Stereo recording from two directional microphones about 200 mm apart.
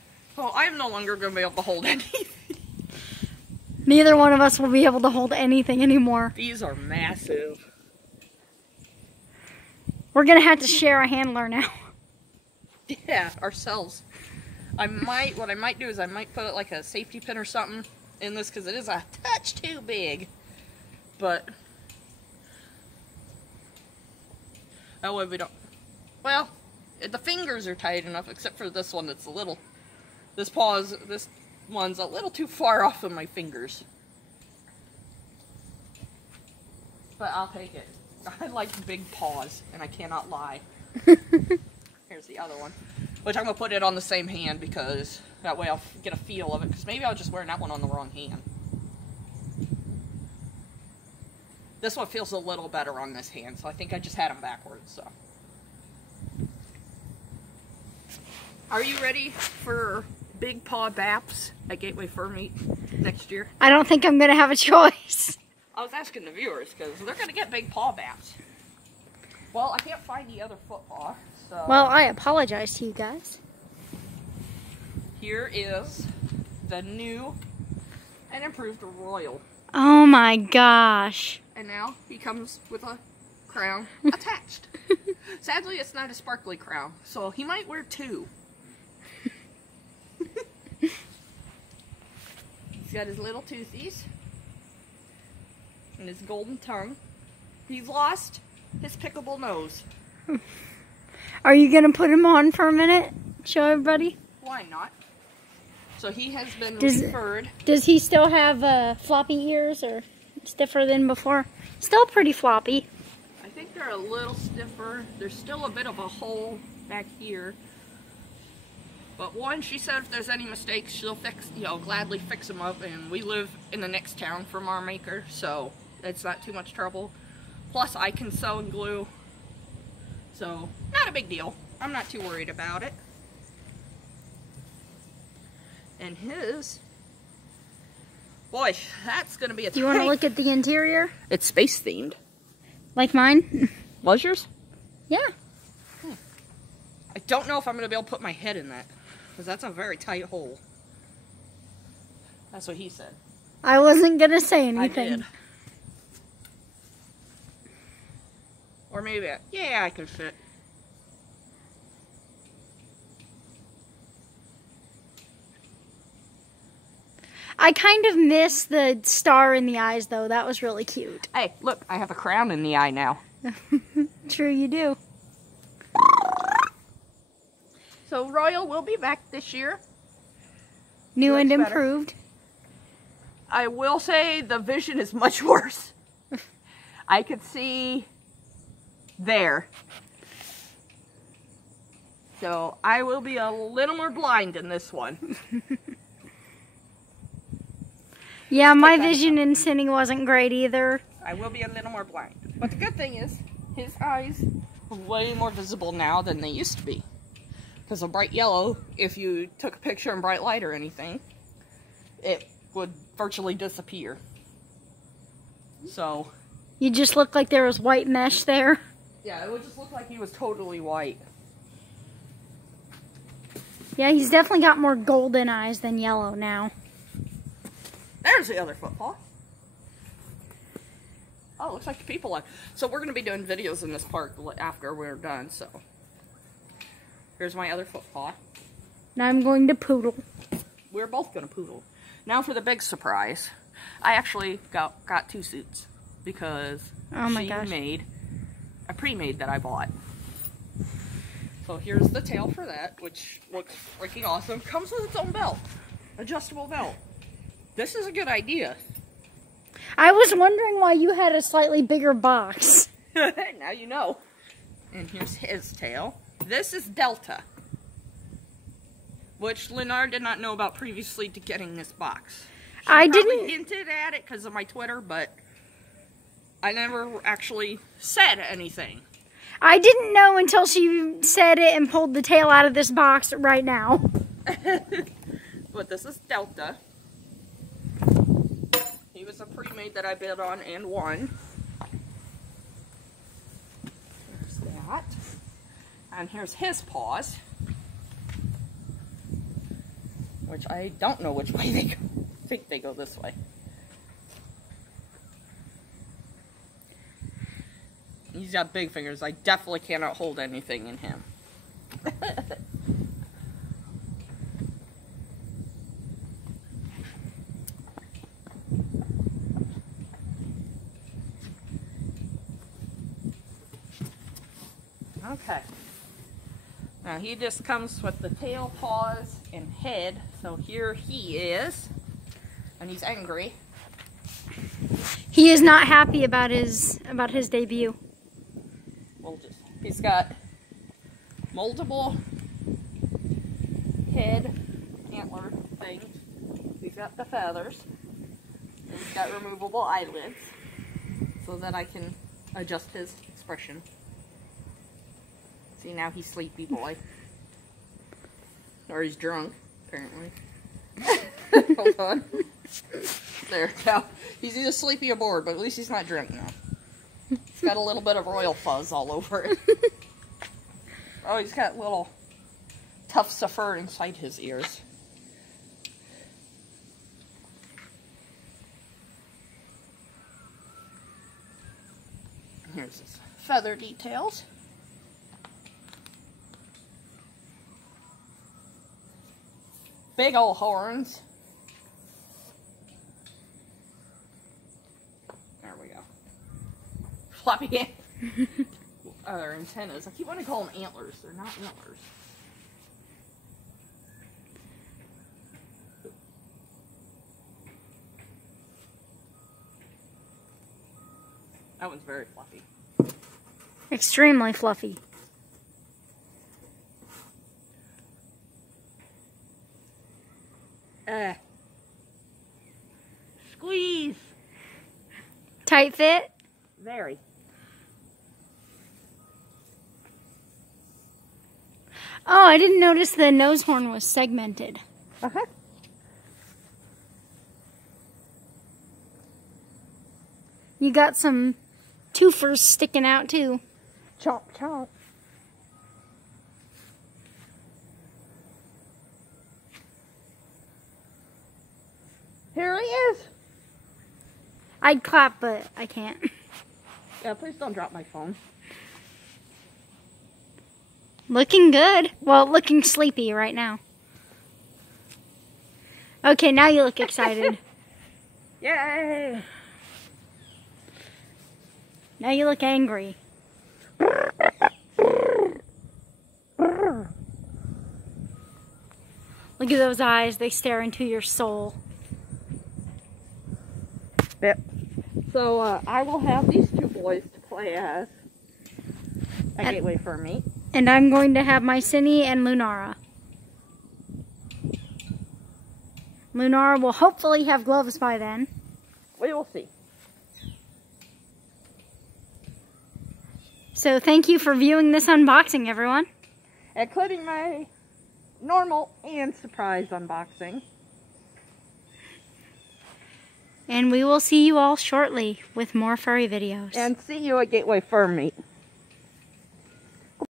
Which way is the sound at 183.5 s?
5° right (ahead or behind).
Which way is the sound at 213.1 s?
Centre (ahead or behind).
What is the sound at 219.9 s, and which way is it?
Speech, 10° right (ahead or behind).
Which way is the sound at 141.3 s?
Centre (ahead or behind).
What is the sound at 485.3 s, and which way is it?
Speech, 25° left (ahead or behind).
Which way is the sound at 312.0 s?
10° right (ahead or behind).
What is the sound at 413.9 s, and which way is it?
Speech, 10° left (ahead or behind).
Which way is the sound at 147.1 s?
5° right (ahead or behind).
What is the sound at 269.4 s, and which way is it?
A woman's voice, centre (ahead or behind).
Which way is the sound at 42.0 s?
Centre (ahead or behind).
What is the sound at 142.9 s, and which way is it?
A man's voice, 5° right (ahead or behind).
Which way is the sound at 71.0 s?
10° right (ahead or behind).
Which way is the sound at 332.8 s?
15° left (ahead or behind).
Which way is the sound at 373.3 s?
10° left (ahead or behind).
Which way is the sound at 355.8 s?
10° left (ahead or behind).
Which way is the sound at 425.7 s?
5° left (ahead or behind).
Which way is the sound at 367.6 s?
10° left (ahead or behind).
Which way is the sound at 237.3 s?
10° right (ahead or behind).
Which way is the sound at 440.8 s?
15° right (ahead or behind).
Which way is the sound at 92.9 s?
10° left (ahead or behind).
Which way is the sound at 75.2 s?
Centre (ahead or behind).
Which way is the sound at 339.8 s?
20° left (ahead or behind).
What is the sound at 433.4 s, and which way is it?
A woman's voice, 30° right (ahead or behind).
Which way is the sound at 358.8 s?
10° left (ahead or behind).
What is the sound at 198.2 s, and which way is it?
Speech, 5° left (ahead or behind).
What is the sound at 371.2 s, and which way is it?
Speech, 10° left (ahead or behind).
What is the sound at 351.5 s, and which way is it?
Speech, 15° left (ahead or behind).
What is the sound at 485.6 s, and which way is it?
A woman's voice, 10° left (ahead or behind).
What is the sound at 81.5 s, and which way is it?
A woman's voice, 10° left (ahead or behind).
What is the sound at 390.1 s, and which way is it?
Speech, 20° left (ahead or behind).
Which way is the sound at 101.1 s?
10° right (ahead or behind).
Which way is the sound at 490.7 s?
5° left (ahead or behind).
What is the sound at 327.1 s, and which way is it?
A woman's voice, 5° right (ahead or behind).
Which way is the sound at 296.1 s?
10° right (ahead or behind).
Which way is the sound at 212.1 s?
15° left (ahead or behind).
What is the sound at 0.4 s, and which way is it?
Speech, 10° left (ahead or behind).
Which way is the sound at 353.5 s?
5° left (ahead or behind).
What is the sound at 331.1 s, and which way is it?
Speech, 5° right (ahead or behind).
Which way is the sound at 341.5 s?
25° left (ahead or behind).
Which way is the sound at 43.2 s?
Centre (ahead or behind).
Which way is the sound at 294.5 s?
20° right (ahead or behind).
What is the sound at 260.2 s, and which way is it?
A woman's voice, 10° right (ahead or behind).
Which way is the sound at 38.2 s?
5° right (ahead or behind).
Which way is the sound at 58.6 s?
10° left (ahead or behind).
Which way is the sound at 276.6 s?
Centre (ahead or behind).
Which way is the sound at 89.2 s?
5° right (ahead or behind).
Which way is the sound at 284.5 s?
Centre (ahead or behind).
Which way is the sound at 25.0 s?
Centre (ahead or behind).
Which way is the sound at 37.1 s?
5° right (ahead or behind).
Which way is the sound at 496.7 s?
10° right (ahead or behind).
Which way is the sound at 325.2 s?
15° right (ahead or behind).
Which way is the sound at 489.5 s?
Centre (ahead or behind).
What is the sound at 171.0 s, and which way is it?
A woman's voice, centre (ahead or behind).